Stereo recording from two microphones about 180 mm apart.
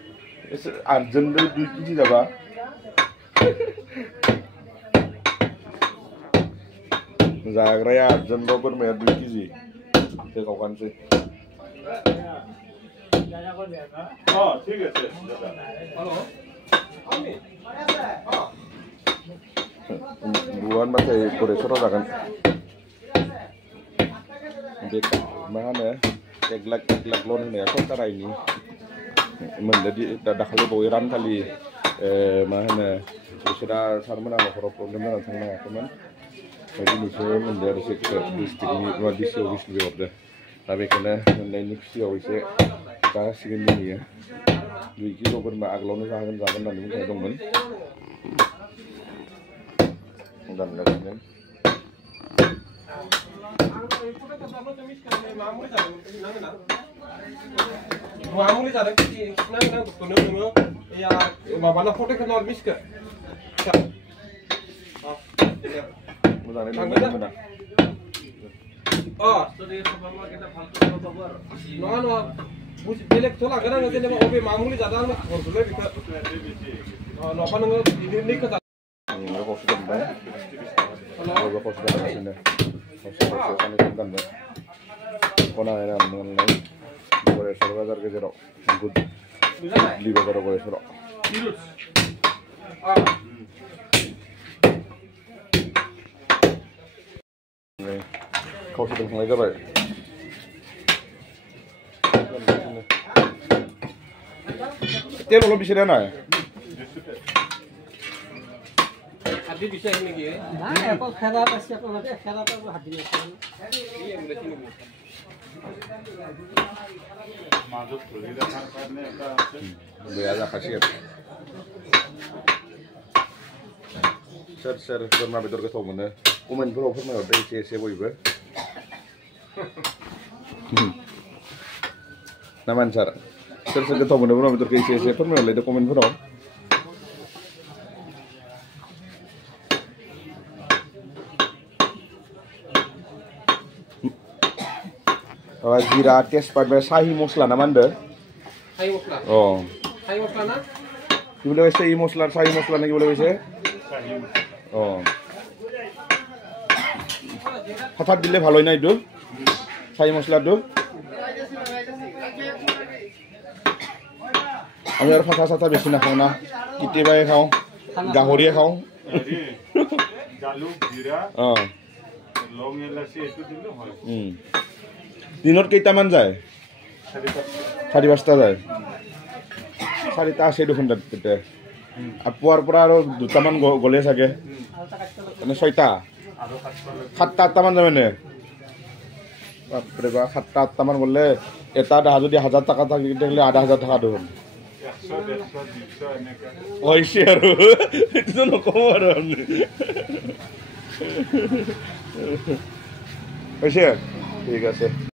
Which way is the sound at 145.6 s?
15° left (ahead or behind).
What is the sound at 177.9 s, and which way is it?
Cutlery, 35° left (ahead or behind).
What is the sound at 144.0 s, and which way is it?
Cutlery, 40° left (ahead or behind).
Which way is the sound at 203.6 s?
15° left (ahead or behind).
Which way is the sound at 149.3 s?
Centre (ahead or behind).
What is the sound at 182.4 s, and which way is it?
Speech, 30° left (ahead or behind).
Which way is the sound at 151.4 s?
20° left (ahead or behind).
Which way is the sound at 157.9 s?
25° left (ahead or behind).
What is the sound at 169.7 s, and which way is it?
Dishes, 30° left (ahead or behind).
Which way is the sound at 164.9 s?
40° left (ahead or behind).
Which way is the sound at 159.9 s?
30° left (ahead or behind).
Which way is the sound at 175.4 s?
35° left (ahead or behind).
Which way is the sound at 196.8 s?
30° left (ahead or behind).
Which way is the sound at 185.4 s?
30° left (ahead or behind).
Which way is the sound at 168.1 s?
40° left (ahead or behind).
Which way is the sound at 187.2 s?
30° left (ahead or behind).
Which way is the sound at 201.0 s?
30° left (ahead or behind).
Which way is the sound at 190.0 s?
20° left (ahead or behind).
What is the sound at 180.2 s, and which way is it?
Cutlery, 30° left (ahead or behind).